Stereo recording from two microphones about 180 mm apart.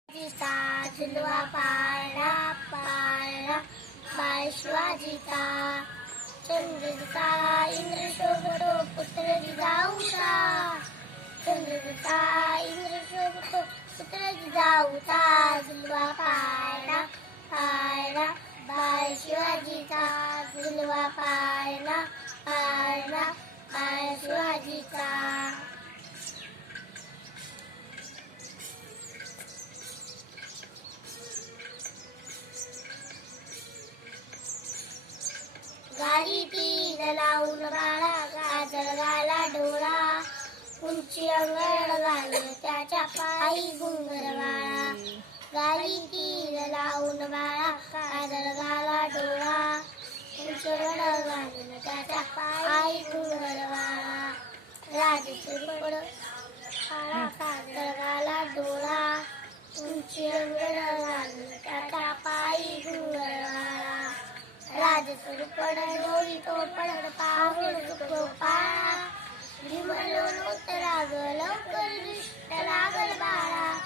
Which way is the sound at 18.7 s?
10° left (ahead or behind).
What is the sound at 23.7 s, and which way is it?
Music, 5° left (ahead or behind).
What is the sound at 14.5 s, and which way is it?
Child singing, 10° left (ahead or behind).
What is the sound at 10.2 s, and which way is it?
Child singing, 10° left (ahead or behind).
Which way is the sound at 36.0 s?
25° left (ahead or behind).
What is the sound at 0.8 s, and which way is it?
Child singing, 15° left (ahead or behind).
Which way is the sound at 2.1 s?
15° left (ahead or behind).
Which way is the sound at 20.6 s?
Centre (ahead or behind).